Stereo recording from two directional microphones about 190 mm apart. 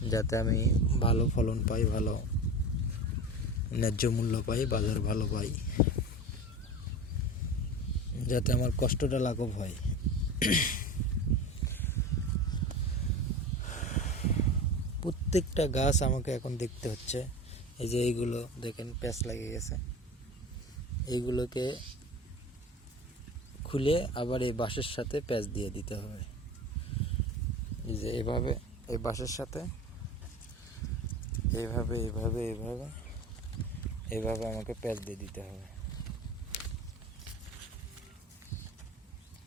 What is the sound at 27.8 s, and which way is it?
Speech, 30° left (ahead or behind).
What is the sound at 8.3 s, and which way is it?
A man's voice, 45° left (ahead or behind).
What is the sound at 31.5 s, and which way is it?
Speech, 15° left (ahead or behind).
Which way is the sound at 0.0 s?
15° left (ahead or behind).